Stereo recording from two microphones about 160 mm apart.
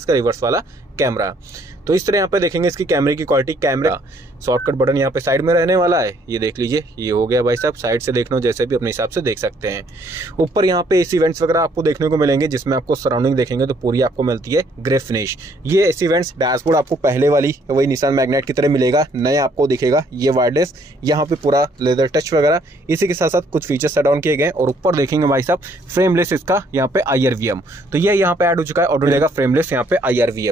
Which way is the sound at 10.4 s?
25° right (ahead or behind).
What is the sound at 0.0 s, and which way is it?
Speech, 20° right (ahead or behind).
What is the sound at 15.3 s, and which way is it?
Speech, 20° right (ahead or behind).